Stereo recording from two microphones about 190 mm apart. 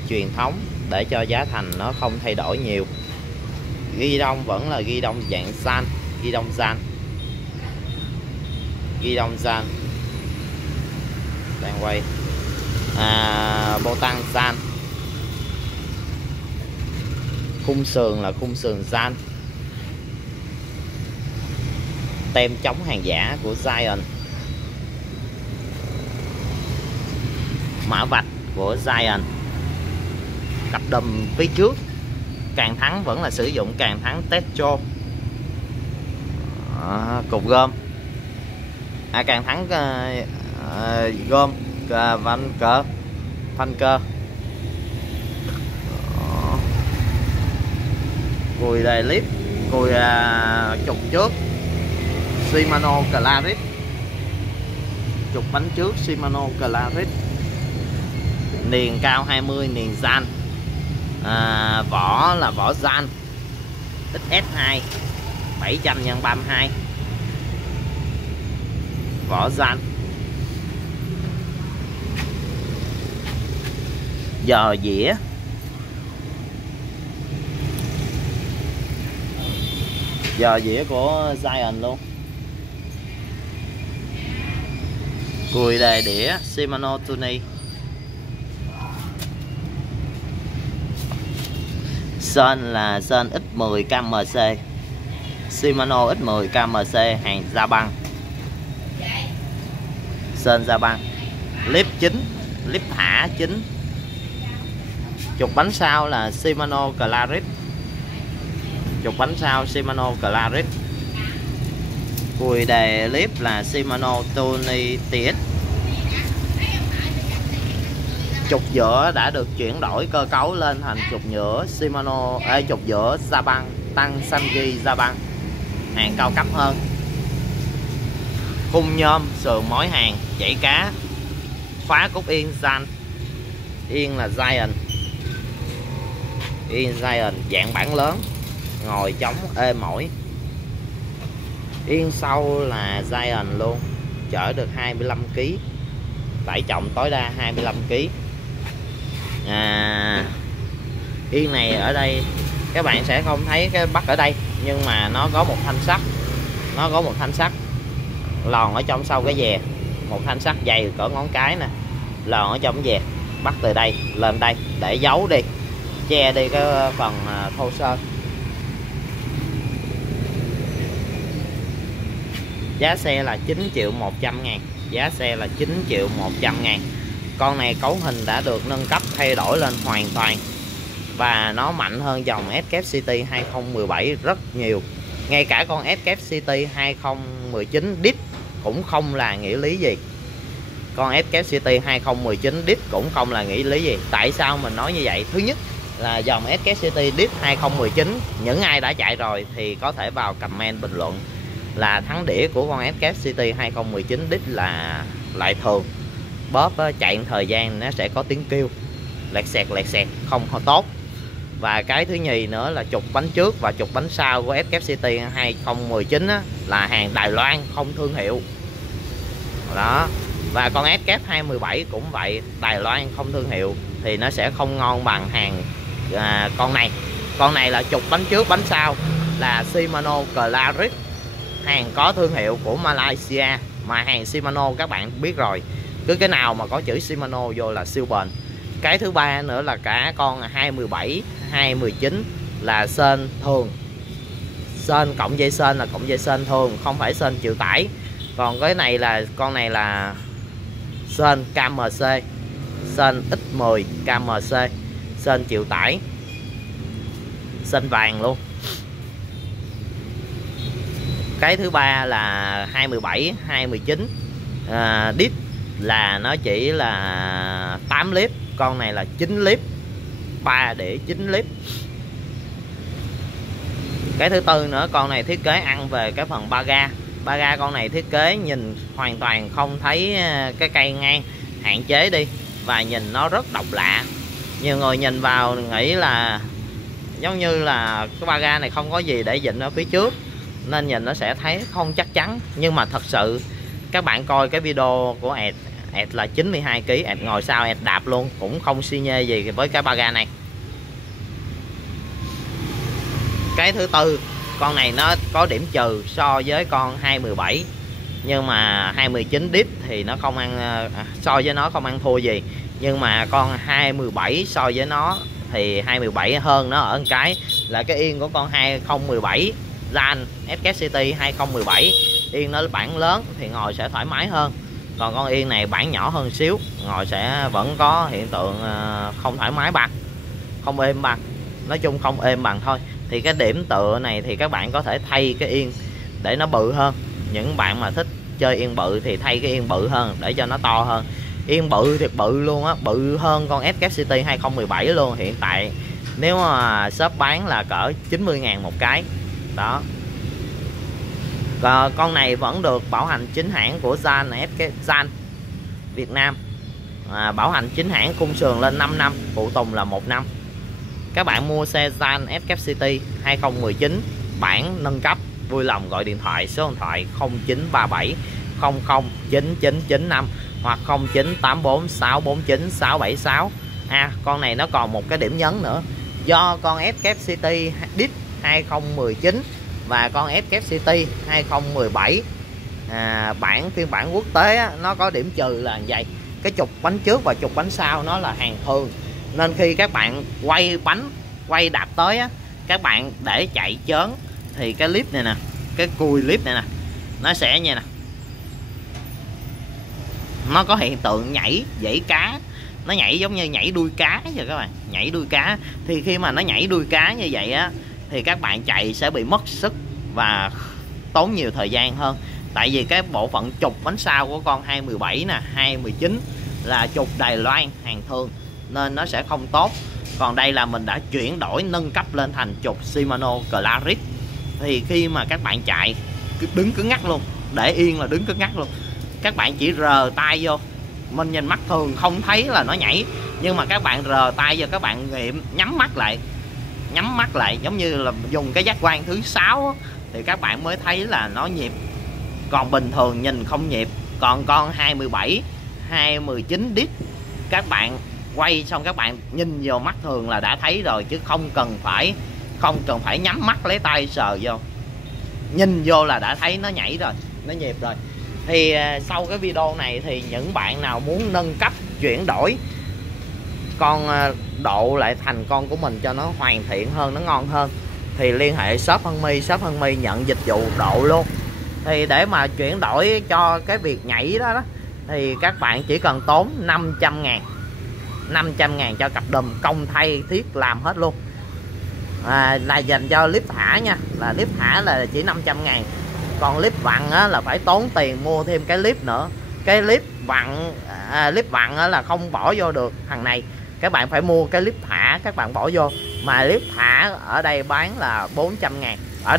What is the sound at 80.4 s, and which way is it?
Speech, 15° right (ahead or behind).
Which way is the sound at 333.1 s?
5° right (ahead or behind).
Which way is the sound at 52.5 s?
5° left (ahead or behind).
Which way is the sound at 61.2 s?
Centre (ahead or behind).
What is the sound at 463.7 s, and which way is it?
Speech, 10° right (ahead or behind).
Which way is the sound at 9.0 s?
Centre (ahead or behind).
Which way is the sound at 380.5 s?
20° right (ahead or behind).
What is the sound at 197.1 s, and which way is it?
Speech, centre (ahead or behind).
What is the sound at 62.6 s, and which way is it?
Speech, 20° left (ahead or behind).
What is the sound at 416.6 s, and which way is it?
Speech, 15° left (ahead or behind).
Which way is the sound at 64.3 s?
10° right (ahead or behind).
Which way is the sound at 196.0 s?
10° left (ahead or behind).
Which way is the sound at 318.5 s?
Centre (ahead or behind).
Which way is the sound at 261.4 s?
10° right (ahead or behind).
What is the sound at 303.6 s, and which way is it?
Speech, centre (ahead or behind).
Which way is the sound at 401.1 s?
10° left (ahead or behind).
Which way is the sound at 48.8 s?
5° left (ahead or behind).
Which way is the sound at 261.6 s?
10° right (ahead or behind).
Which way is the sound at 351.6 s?
10° right (ahead or behind).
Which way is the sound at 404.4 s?
Centre (ahead or behind).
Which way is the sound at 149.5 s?
Centre (ahead or behind).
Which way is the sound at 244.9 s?
10° right (ahead or behind).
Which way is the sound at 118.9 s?
10° left (ahead or behind).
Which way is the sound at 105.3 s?
Centre (ahead or behind).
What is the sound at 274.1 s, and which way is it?
Speech, 10° right (ahead or behind).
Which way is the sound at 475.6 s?
10° right (ahead or behind).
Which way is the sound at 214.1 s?
5° right (ahead or behind).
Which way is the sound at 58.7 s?
5° left (ahead or behind).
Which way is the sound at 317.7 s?
15° left (ahead or behind).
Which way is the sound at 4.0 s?
Centre (ahead or behind).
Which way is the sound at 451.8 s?
5° left (ahead or behind).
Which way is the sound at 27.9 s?
Centre (ahead or behind).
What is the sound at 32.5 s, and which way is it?
Speech, 10° left (ahead or behind).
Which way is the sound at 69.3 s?
10° right (ahead or behind).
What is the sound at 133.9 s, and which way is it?
Speech, centre (ahead or behind).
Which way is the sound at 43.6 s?
5° right (ahead or behind).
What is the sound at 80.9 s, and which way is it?
Speech, 30° right (ahead or behind).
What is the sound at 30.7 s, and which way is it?
Speech, 5° right (ahead or behind).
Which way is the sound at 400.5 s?
5° right (ahead or behind).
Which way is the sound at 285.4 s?
Centre (ahead or behind).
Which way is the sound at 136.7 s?
Centre (ahead or behind).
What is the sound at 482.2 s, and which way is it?
Speech, 15° right (ahead or behind).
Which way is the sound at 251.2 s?
5° right (ahead or behind).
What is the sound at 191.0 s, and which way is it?
Speech, 10° right (ahead or behind).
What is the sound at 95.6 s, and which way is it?
Speech, centre (ahead or behind).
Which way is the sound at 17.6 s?
5° right (ahead or behind).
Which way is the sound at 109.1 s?
5° left (ahead or behind).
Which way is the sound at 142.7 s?
5° left (ahead or behind).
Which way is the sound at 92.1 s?
Centre (ahead or behind).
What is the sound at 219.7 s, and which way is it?
Speech, 5° right (ahead or behind).